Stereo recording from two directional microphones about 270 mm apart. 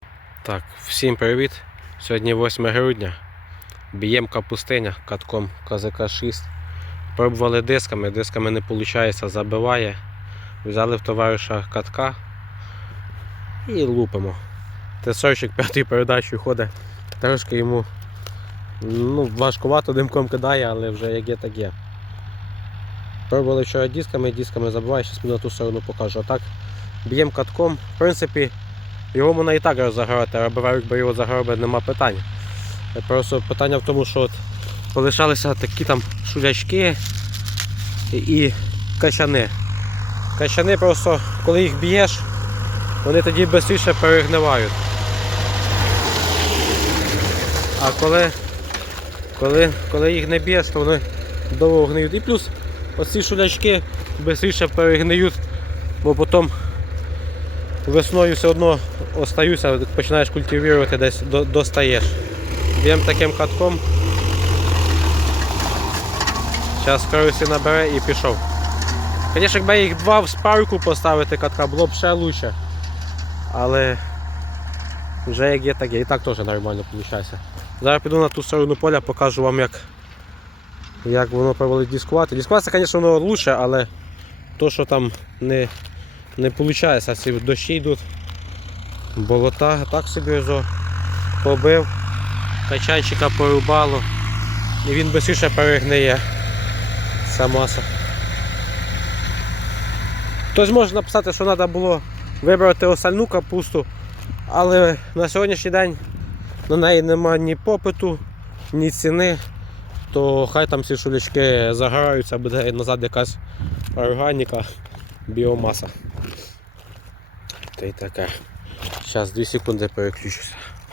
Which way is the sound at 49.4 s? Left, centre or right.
Centre.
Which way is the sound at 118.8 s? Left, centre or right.
Centre.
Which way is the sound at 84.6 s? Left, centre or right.
Left.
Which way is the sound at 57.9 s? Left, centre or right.
Centre.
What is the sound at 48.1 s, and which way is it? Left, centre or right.
Speech, centre.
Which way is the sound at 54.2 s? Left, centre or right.
Centre.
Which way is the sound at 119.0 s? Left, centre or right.
Centre.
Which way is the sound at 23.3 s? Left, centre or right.
Left.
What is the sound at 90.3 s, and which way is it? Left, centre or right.
Vehicle, centre.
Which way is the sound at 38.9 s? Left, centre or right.
Centre.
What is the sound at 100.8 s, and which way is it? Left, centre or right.
Speech, centre.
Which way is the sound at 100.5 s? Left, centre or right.
Left.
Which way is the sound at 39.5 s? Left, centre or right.
Centre.